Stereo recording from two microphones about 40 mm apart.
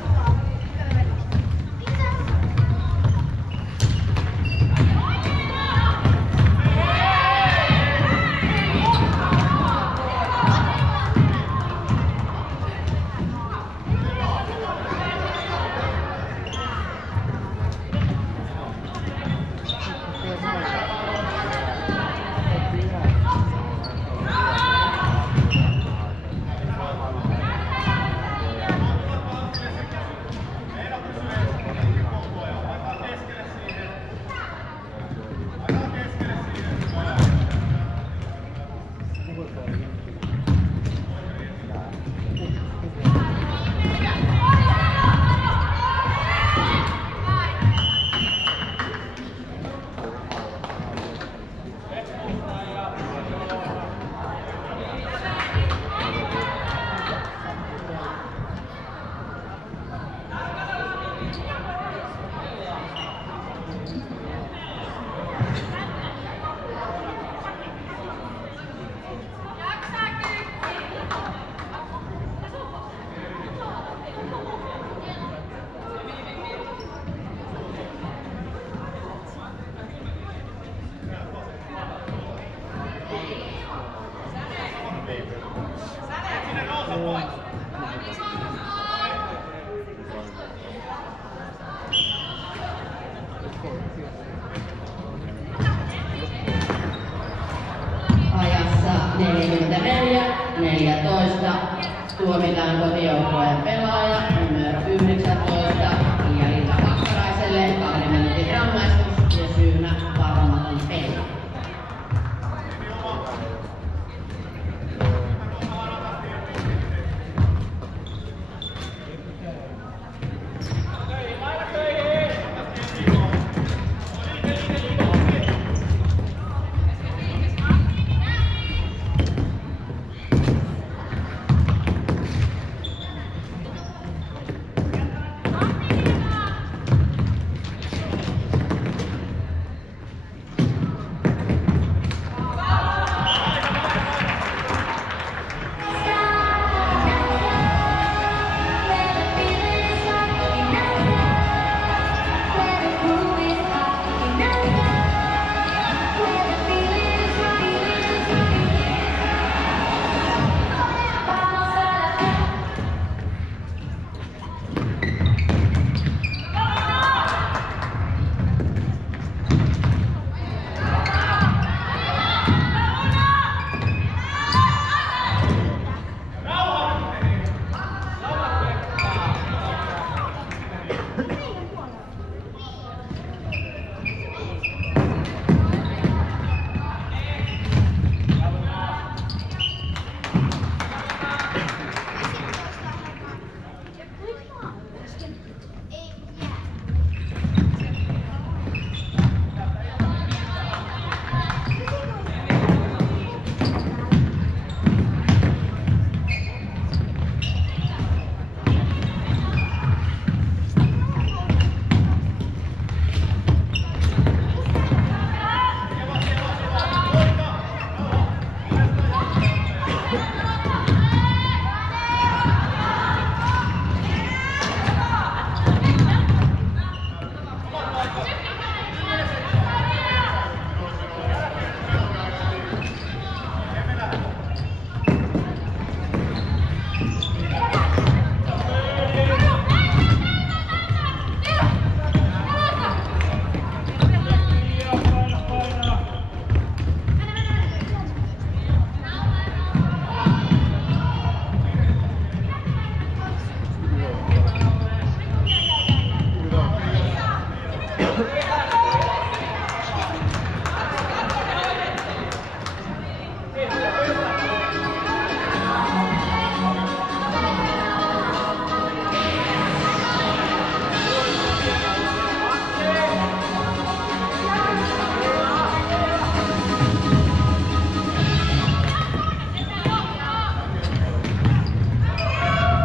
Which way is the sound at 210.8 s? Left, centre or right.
Right.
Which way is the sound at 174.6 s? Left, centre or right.
Centre.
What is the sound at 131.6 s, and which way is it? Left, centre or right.
Music, centre.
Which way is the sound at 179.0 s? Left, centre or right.
Right.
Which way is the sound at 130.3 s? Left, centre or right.
Right.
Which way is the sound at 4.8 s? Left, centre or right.
Right.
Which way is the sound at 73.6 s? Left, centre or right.
Right.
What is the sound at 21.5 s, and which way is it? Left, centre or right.
Music, right.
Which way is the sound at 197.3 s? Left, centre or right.
Right.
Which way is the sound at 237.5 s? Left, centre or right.
Right.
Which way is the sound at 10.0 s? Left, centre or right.
Centre.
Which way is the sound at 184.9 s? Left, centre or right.
Right.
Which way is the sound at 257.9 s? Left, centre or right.
Right.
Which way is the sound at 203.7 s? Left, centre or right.
Right.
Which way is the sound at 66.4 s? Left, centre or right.
Right.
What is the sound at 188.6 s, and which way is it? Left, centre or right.
Basketball bounce, right.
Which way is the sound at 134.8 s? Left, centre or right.
Right.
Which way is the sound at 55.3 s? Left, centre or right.
Right.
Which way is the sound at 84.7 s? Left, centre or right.
Right.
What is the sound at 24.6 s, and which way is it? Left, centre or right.
Basketball bounce, right.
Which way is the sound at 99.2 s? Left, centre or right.
Right.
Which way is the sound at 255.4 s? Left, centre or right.
Right.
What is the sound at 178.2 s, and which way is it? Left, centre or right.
Music, right.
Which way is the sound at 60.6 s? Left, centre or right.
Right.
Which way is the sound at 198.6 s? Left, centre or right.
Right.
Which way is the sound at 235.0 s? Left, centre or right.
Right.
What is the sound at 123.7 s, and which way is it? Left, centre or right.
Basketball bounce, right.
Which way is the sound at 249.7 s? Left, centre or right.
Right.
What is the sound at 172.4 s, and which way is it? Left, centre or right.
Music, right.